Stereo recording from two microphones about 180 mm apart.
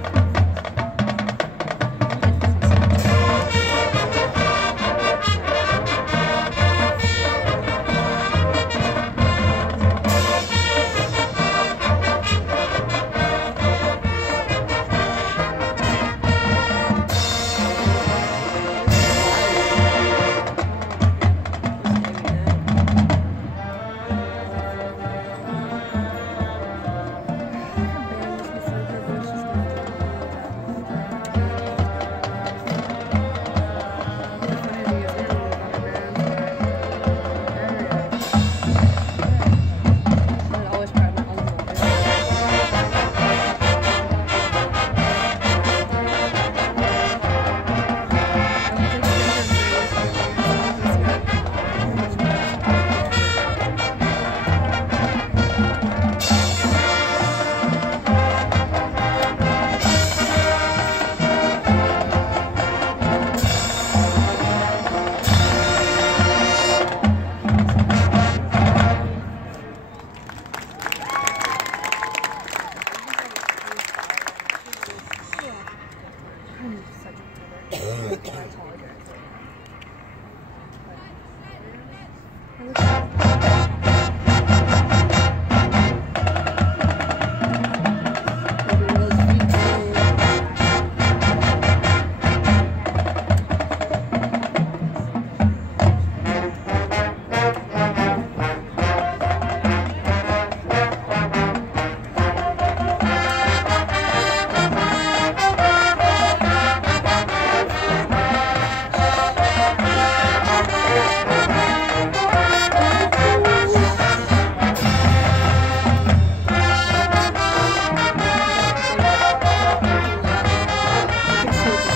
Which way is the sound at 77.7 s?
35° right (ahead or behind).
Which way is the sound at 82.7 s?
15° left (ahead or behind).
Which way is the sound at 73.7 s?
50° right (ahead or behind).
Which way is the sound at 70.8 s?
35° right (ahead or behind).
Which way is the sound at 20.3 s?
15° left (ahead or behind).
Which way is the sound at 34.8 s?
15° left (ahead or behind).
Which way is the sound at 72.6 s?
35° right (ahead or behind).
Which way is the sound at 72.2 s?
45° right (ahead or behind).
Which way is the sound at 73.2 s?
35° right (ahead or behind).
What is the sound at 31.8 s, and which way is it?
Music, 20° left (ahead or behind).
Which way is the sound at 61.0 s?
15° left (ahead or behind).